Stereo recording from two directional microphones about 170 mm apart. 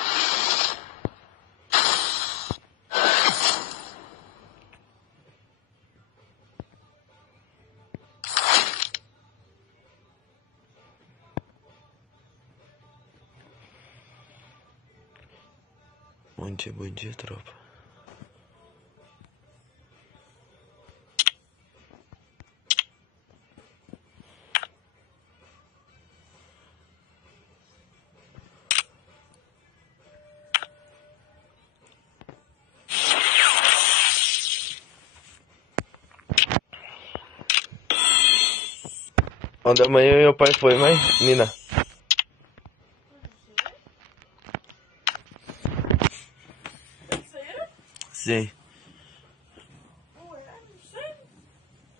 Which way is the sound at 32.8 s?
50° left (ahead or behind).